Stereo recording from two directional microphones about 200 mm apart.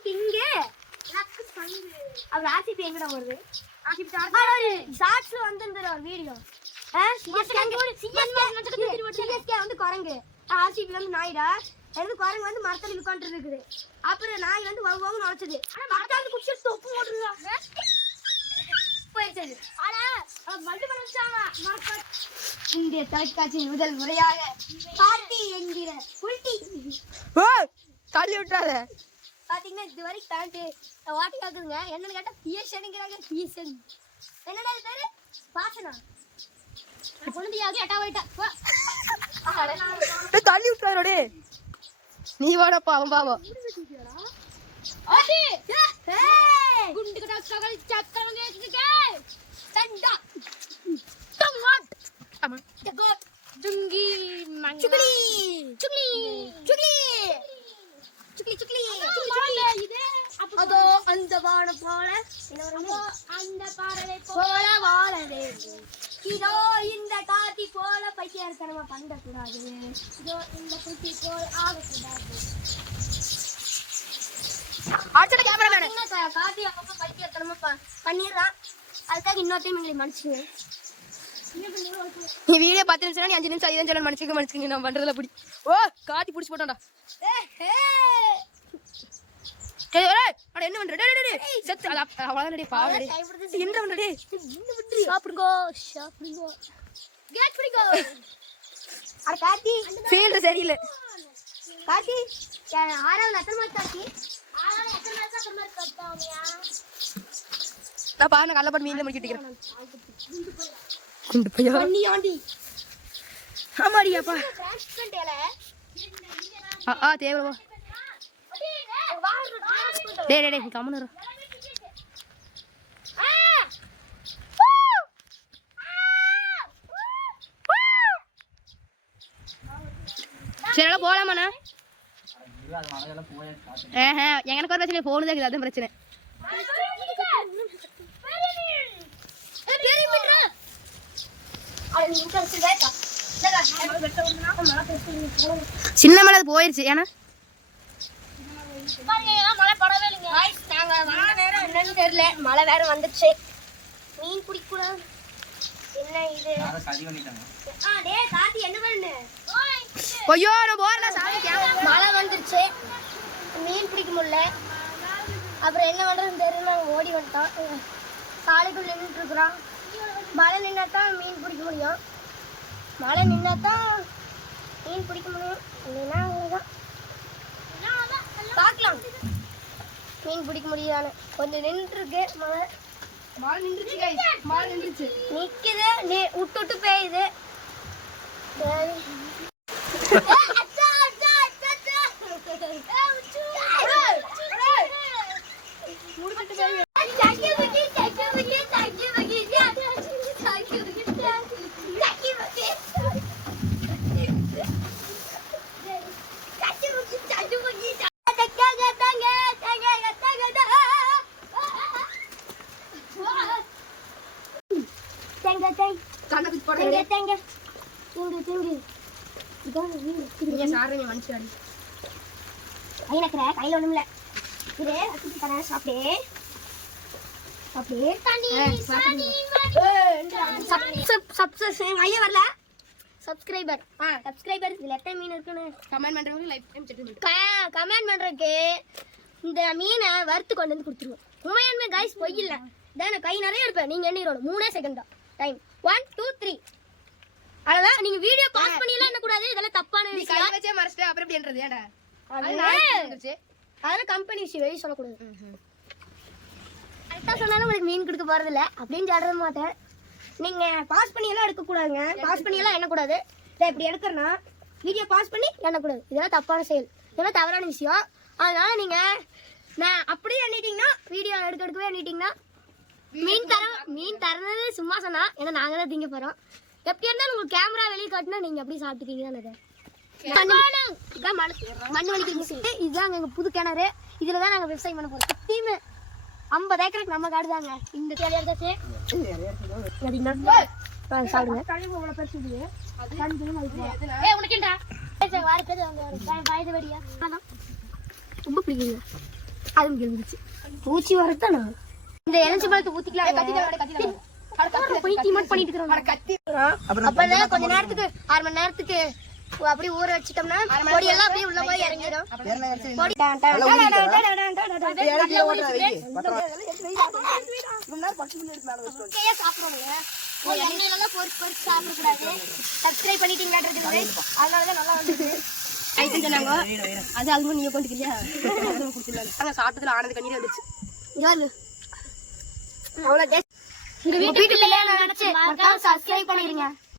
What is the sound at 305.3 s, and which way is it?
A woman's voice, 15° left (ahead or behind).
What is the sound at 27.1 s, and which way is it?
A woman's voice, 10° right (ahead or behind).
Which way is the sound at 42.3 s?
15° right (ahead or behind).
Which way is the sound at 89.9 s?
Centre (ahead or behind).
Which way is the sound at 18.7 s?
5° left (ahead or behind).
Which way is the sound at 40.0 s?
10° right (ahead or behind).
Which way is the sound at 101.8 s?
15° left (ahead or behind).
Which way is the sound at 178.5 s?
25° right (ahead or behind).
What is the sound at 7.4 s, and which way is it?
Speech, 15° right (ahead or behind).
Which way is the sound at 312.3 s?
30° right (ahead or behind).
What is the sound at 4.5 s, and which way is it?
A child's voice, 5° left (ahead or behind).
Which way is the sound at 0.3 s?
5° right (ahead or behind).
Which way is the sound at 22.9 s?
30° left (ahead or behind).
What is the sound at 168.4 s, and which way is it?
Speech, 15° right (ahead or behind).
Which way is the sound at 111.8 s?
30° right (ahead or behind).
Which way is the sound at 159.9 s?
Centre (ahead or behind).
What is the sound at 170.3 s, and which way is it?
Speech, 15° right (ahead or behind).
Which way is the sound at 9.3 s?
15° left (ahead or behind).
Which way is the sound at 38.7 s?
15° right (ahead or behind).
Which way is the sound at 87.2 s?
40° left (ahead or behind).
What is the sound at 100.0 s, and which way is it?
A woman's voice, 15° right (ahead or behind).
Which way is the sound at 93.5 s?
10° right (ahead or behind).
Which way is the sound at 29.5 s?
5° left (ahead or behind).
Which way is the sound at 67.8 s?
15° left (ahead or behind).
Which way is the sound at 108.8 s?
Centre (ahead or behind).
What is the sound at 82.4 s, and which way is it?
Speech, 15° right (ahead or behind).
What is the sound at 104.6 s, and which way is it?
A woman's voice, 45° left (ahead or behind).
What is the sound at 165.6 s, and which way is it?
Speech, 20° right (ahead or behind).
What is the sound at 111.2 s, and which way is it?
A woman's voice, 20° right (ahead or behind).